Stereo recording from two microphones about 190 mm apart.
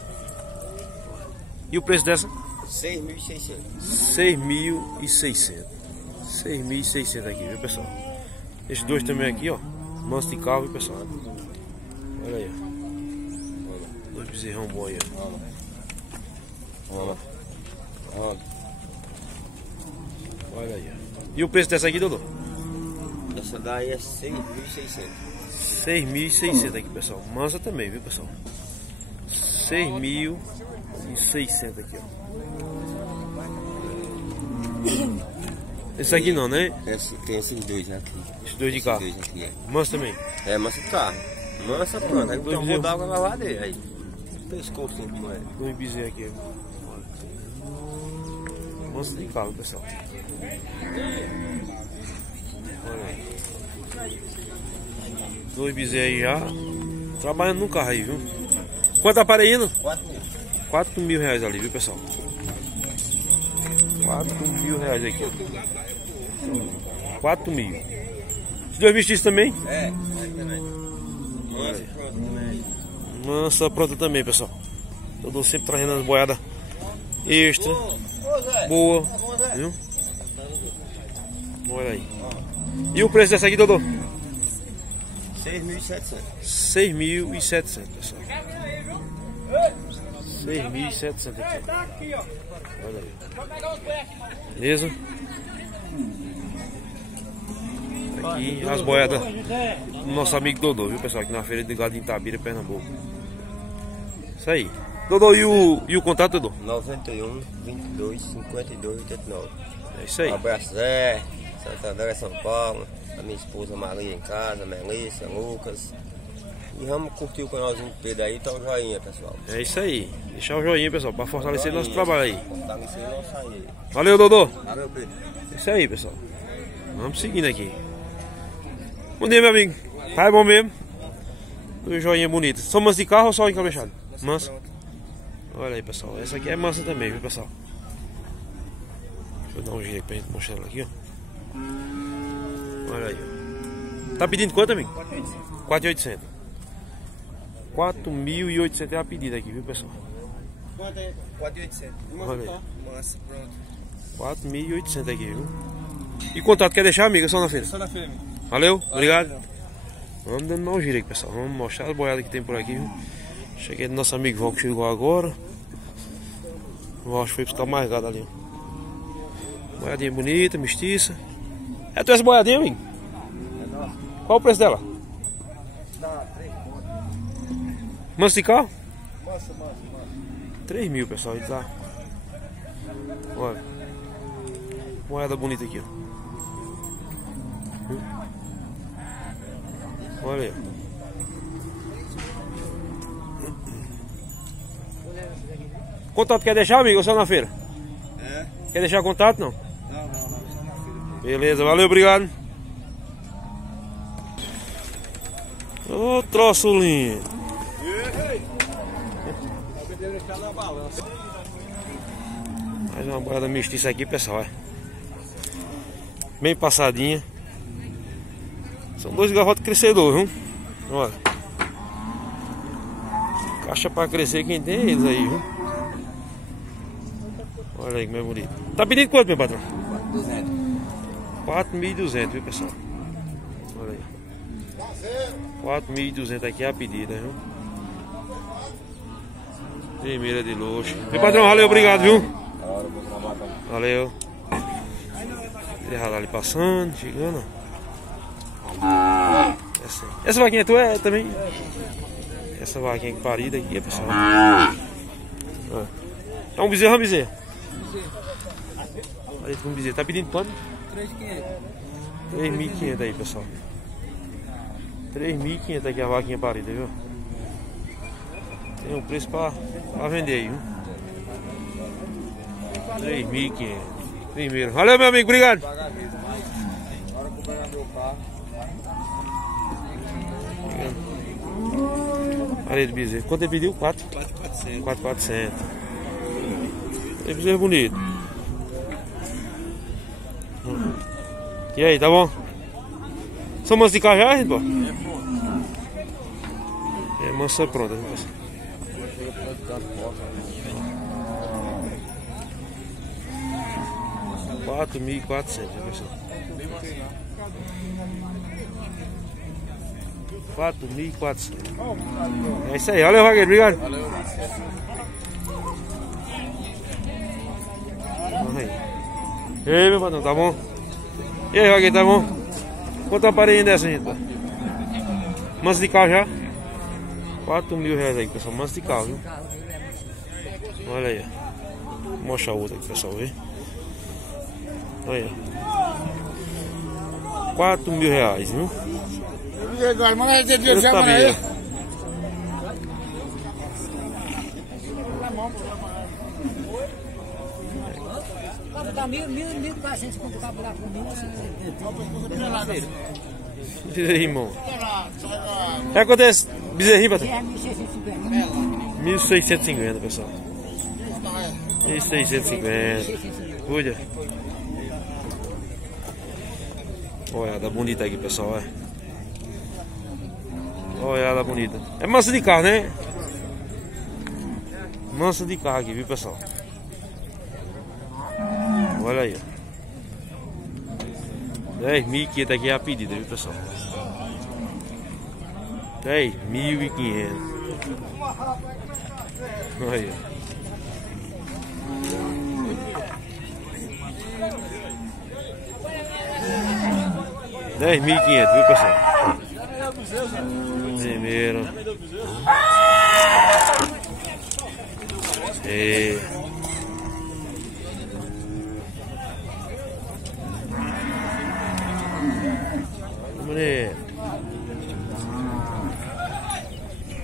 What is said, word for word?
E o preço dessa? seis mil e seiscentos. seis mil e seiscentos. seis mil e seiscentos aqui, viu, pessoal? Esses dois também aqui, ó. Manso de calvo, viu, pessoal? Olha aí, ó. Olha, dois bezerrão bons aí, ó. Olha. Olha. Olha aí, ó. E o preço dessa aqui, Dodô? Essa daí é seis mil e seiscentos. seis mil e seiscentos aqui, pessoal. Mansa também, viu, pessoal? seis mil e seiscentos aqui, ó. Esse aqui não, né? Esse, tem esses dois aqui. Esses dois de esses carro? Dois aqui, é. Mansa também? É, mansa de carro. Mansa, pronto. Aí então vou dar água na lavadeira. Aí pescoço assim, não é? Dois bezerros aqui. Mansa de carro, pessoal. Olha aí. Dois bezerros aí já. Trabalhando no carro aí, viu? Quanto tá aparelhando? quatro mil. quatro mil reais ali, viu, pessoal? quatro mil reais aqui, ó. quatro mil. Os dois vestidos também? É, também. Mansa pronta também. Mansa pronta também, pessoal. Todo sempre trazendo as boiadas extra. Ô, ô, boa. Ô, viu? Olha aí. E o preço dessa aqui, Dodô? seis mil e setecentos. seis mil e setecentos, pessoal. seis mil e setecentos aqui. Olha aí. Beleza? Aqui as boiadas do nosso amigo Dodô, viu, pessoal? Aqui na feira de gado em Itabira, Pernambuco. Isso aí. Dodô, e o, e o contato, Dodô? noventa e um, vinte e dois, cinquenta e dois, oitenta e nove. É isso aí. Um abraço, Zé, Santander, São Paulo. A minha esposa Maria em casa, Melissa, Lucas. E vamos curtir o canalzinho do Pedro aí, tá o joinha, pessoal. É isso aí. Deixar o joinha, pessoal, para fortalecer nosso trabalho aí. Fortalecer nosso aí. Valeu, Dodô. Valeu, Pedro. É isso aí, pessoal. Vamos seguindo aqui. Bom dia, meu amigo. Tá bom mesmo? O joinha bonito. São mansas de carro ou só encabechado? Mansa. Olha aí, pessoal. Essa aqui é mansa também, viu, pessoal? Deixa eu dar um jeito pra gente mostrar ela aqui, ó. Olha aí, ó. Tá pedindo quanto, amigo? quatro mil e oitocentos. quatro mil e oitocentos. quatro mil e oitocentos é a pedida aqui, viu, pessoal? Quanto é? quatro mil e oitocentos. Olha aí. Mansa, pronto. quatro mil e oitocentos aqui, viu? E contato, quer deixar, amiga? Só na feira? Só na feira, amigo. Valeu, Valeu, obrigado. Vamos dando um giro aqui, pessoal. Vamos mostrar as boiadas que tem por aqui, viu? Cheguei do nosso amigo Val que chegou agora. O Val foi buscar mais gado ali, ó. Boiadinha bonita, mestiça. É tua essa boiadinha, amigo? É nossa. Qual o preço dela? Dá três mil. Mansa de carro? Mansa, mansa, mansa. três mil, pessoal. Ele tá. Olha. Boiada bonita aqui, ó. Olha aí. Contato quer deixar, amigo? Ou só na feira? É. Quer deixar contato, não? Não, não, não. Só na feira. Beleza, valeu, obrigado. Ô, oh, troço lindo. Mais uma boiada mestiça aqui, pessoal. Bem passadinha. São dois garrotes crescedores, viu? Olha. Caixa pra crescer quem tem eles aí, viu? Olha aí como é bonito. Tá pedindo quanto, meu patrão? quatro mil e duzentos, viu, pessoal? Olha aí. quatro mil e duzentos aqui é a pedida, viu? Primeira de luxo. Meu patrão, valeu, obrigado, viu? Valeu. Ele ralar ali passando, chegando. Essa, essa vaquinha tua é também? Essa vaquinha que parida aqui, pessoal. Tá um bezerro ou bezerro? Aí com um bezerro. Tá pedindo quanto? três mil e quinhentos. três mil e quinhentos aí, pessoal. três mil e quinhentos aqui a vaquinha parida, viu? Tem um preço pra, pra vender aí, viu? três mil e quinhentos. Primeiro. Valeu, meu amigo, obrigado. Olha de bezerro. Quanto ele pediu? quatro? quatro mil e quatrocentos. quatro mil e quatrocentos. Tem bezerro bonito. E aí, tá bom? São mansas de cajagem, pô? É mansa pronta. quatro mil e quatrocentos, pessoal. quatro mil e quatrocentos. É isso aí, valeu, vaqueiro, obrigado. Valeu. Aí. E aí, meu patrão, tá bom? E aí, vaqueiro, tá bom? Quanto aparelho dessa, gente? Mansa de carro já? quatro mil reais aí, pessoal. Mansa de carro, viu? Olha aí. Vou mostrar outra aqui, pessoal, ver. Olha aí. quatro mil reais, viu? E aí, irmão? É quanto é esse bezerrinho, patrão? mil seiscentos e cinquenta, pessoal. mil seiscentos e cinquenta. Cuida. Olhada bonita aqui, pessoal. Olha. Olhada bonita. É mansa de carro, né? Mansa de carro aqui, viu, pessoal? Olha aí, ó. dez mil e quinhentos aqui é a pedida, viu, pessoal? dez mil e quinhentos. Olha aí, ó. dez mil e quinhentos, viu, pessoal? Primeiro. E... Vamos ver.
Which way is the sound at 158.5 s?
5° right (ahead or behind).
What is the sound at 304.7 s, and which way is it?
Speech, centre (ahead or behind).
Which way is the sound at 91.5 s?
65° right (ahead or behind).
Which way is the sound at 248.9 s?
20° right (ahead or behind).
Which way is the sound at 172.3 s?
20° left (ahead or behind).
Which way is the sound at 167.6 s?
15° left (ahead or behind).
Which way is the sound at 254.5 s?
10° left (ahead or behind).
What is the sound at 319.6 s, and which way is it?
Speech, 10° right (ahead or behind).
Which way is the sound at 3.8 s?
10° right (ahead or behind).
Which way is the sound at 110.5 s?
20° right (ahead or behind).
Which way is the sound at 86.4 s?
Centre (ahead or behind).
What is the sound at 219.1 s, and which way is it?
Speech, 10° right (ahead or behind).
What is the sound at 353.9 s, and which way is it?
A man's voice, 5° right (ahead or behind).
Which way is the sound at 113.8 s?
15° right (ahead or behind).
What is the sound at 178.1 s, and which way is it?
Speech, 5° right (ahead or behind).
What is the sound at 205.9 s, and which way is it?
Speech, centre (ahead or behind).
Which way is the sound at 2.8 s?
45° right (ahead or behind).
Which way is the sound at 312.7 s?
Centre (ahead or behind).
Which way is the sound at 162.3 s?
10° right (ahead or behind).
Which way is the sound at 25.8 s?
10° right (ahead or behind).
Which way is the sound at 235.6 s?
5° right (ahead or behind).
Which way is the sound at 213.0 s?
10° right (ahead or behind).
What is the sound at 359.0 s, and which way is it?
A man's voice, 10° right (ahead or behind).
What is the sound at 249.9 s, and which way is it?
Speech, centre (ahead or behind).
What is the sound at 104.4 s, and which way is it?
Speech, 5° right (ahead or behind).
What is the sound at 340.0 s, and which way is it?
Speech, 50° right (ahead or behind).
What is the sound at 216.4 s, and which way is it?
Speech, 10° right (ahead or behind).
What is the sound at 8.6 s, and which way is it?
Speech, 5° left (ahead or behind).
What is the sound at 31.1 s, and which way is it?
Speech, 10° left (ahead or behind).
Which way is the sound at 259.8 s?
5° right (ahead or behind).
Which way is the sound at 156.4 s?
5° right (ahead or behind).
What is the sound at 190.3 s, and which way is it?
Speech, centre (ahead or behind).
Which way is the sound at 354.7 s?
40° right (ahead or behind).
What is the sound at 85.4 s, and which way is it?
Speech, 70° right (ahead or behind).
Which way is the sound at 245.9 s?
Centre (ahead or behind).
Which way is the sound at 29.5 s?
5° right (ahead or behind).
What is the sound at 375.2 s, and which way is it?
Speech, centre (ahead or behind).